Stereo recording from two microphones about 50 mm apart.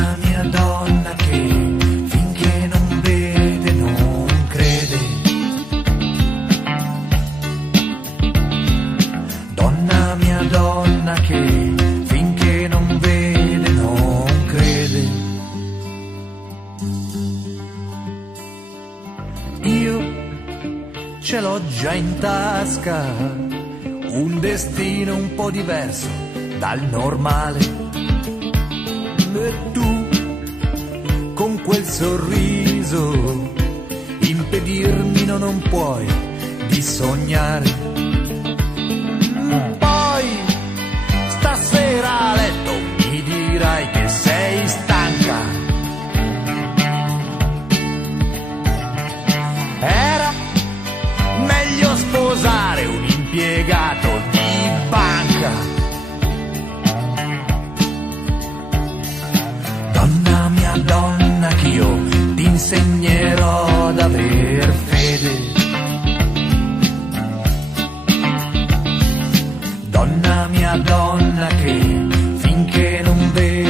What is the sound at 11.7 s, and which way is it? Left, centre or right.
Music, centre.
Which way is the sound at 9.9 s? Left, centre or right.
Centre.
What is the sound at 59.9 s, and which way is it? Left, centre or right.
Music, centre.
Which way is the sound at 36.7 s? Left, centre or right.
Centre.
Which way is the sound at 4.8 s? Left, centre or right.
Right.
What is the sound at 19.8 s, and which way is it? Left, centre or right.
Music, right.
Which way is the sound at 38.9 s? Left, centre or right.
Right.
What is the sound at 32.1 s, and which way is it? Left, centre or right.
Speech, centre.